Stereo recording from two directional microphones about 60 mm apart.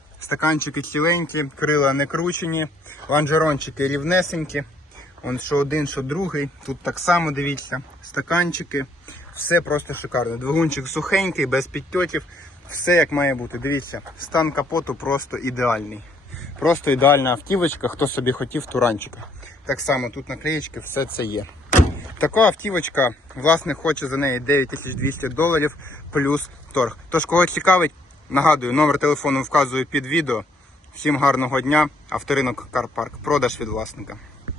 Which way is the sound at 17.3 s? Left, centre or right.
Left.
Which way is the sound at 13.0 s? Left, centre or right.
Left.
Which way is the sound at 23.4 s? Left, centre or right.
Left.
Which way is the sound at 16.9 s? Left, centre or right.
Left.